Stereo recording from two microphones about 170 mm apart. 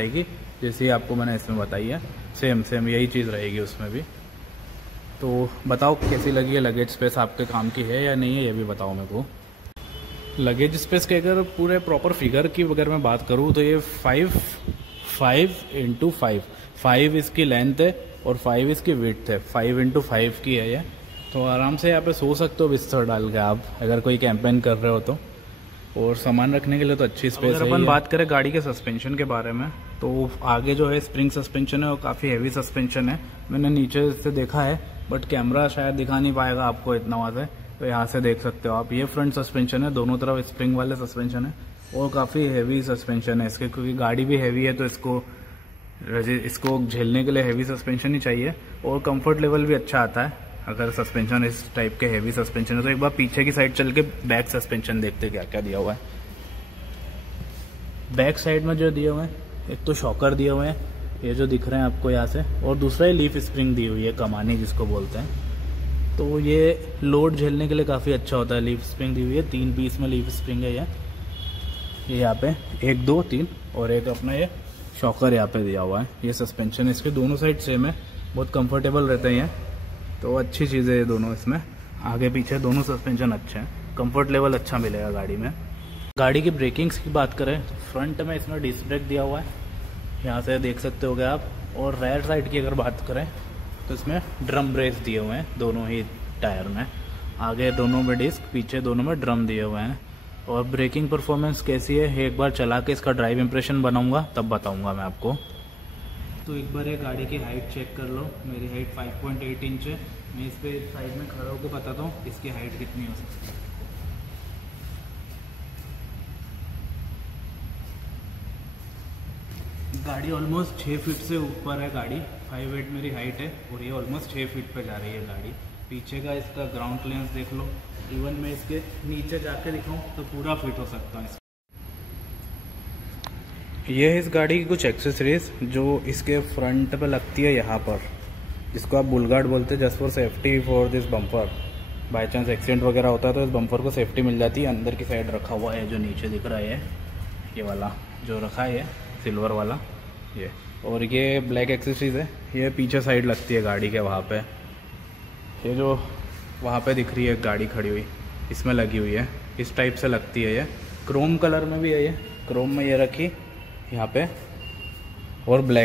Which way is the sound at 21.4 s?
50° right (ahead or behind).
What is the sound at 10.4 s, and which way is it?
Speech, 45° right (ahead or behind).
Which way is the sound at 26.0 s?
65° right (ahead or behind).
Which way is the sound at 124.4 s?
Centre (ahead or behind).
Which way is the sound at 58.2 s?
10° right (ahead or behind).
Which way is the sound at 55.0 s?
20° left (ahead or behind).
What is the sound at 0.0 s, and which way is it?
Speech, 20° left (ahead or behind).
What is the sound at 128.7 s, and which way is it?
A man's voice, 10° right (ahead or behind).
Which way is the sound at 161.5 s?
25° left (ahead or behind).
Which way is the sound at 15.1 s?
40° right (ahead or behind).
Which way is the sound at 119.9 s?
5° left (ahead or behind).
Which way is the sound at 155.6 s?
5° right (ahead or behind).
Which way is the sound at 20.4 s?
40° right (ahead or behind).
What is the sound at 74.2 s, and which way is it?
A man's voice, 45° right (ahead or behind).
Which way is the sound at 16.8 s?
45° right (ahead or behind).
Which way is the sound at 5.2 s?
20° right (ahead or behind).